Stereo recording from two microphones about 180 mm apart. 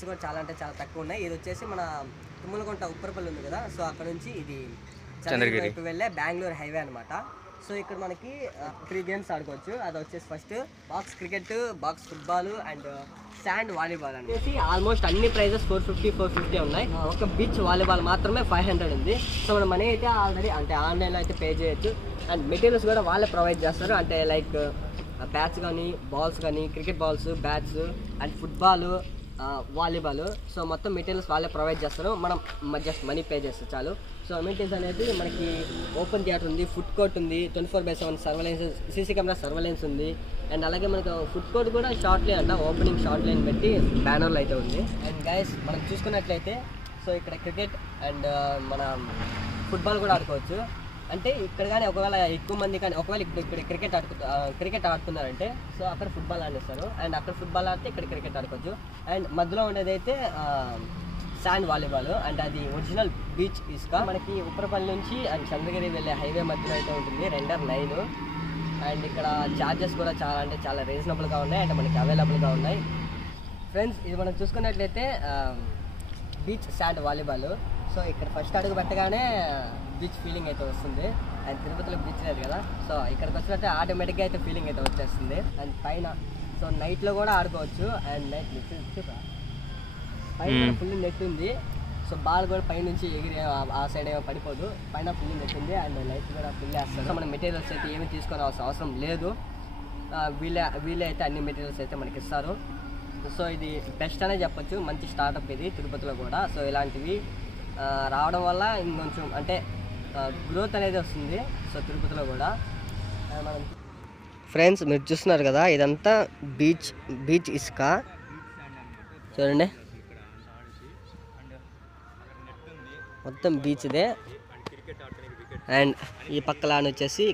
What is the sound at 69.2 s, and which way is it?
Speech, 5° left (ahead or behind).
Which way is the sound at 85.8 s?
15° left (ahead or behind).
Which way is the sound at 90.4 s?
5° left (ahead or behind).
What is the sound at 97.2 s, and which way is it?
Speech, 5° left (ahead or behind).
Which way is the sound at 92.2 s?
25° left (ahead or behind).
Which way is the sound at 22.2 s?
25° left (ahead or behind).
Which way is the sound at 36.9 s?
45° left (ahead or behind).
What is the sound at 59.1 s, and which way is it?
Speech, 15° left (ahead or behind).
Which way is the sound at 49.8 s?
10° left (ahead or behind).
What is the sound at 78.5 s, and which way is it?
Speech, 20° left (ahead or behind).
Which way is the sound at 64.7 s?
5° left (ahead or behind).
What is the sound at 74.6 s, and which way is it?
Speech, 5° left (ahead or behind).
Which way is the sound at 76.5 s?
20° left (ahead or behind).